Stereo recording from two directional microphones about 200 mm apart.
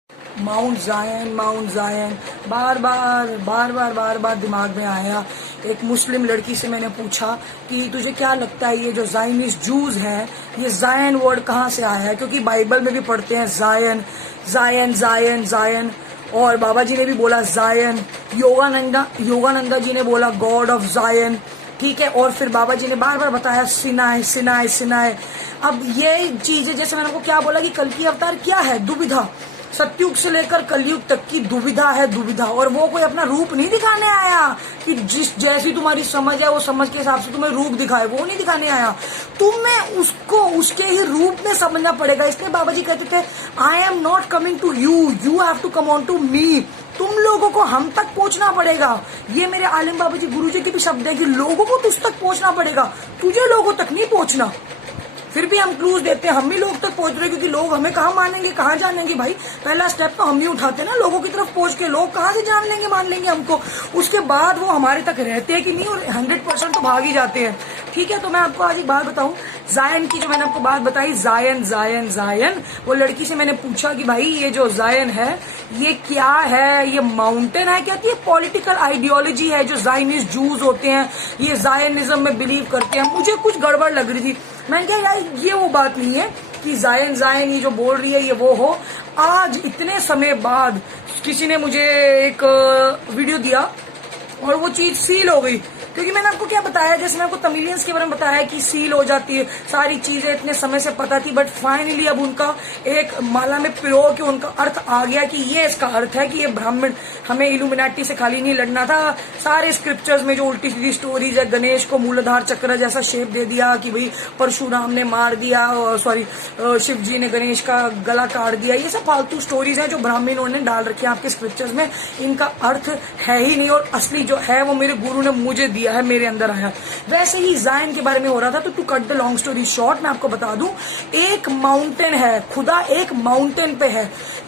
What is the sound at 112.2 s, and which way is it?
Speech, 10° right (ahead or behind).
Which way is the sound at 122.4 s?
15° right (ahead or behind).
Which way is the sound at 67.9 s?
10° right (ahead or behind).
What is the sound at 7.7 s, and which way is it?
Speech, 15° right (ahead or behind).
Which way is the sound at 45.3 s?
15° right (ahead or behind).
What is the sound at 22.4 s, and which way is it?
Speech, 15° right (ahead or behind).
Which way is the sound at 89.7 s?
10° right (ahead or behind).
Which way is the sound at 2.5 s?
10° right (ahead or behind).